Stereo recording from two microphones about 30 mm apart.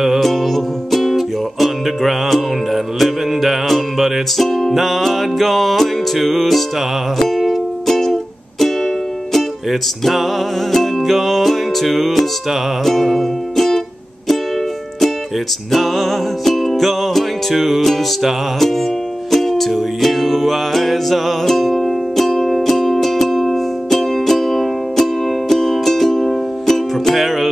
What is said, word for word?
You're underground and living down, but it's not going to stop. It's not going to stop. It's not going to stop till you rise up. Prepare a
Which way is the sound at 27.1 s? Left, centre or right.
Centre.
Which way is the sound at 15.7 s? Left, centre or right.
Centre.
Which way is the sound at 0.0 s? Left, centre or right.
Centre.